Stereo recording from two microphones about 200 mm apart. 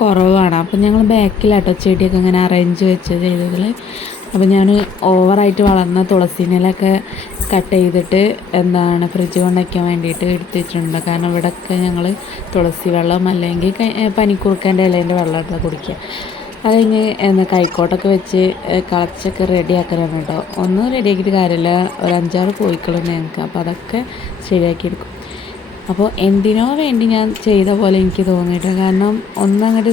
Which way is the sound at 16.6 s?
25° left (ahead or behind).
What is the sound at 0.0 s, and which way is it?
A woman's voice, 35° left (ahead or behind).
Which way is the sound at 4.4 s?
30° left (ahead or behind).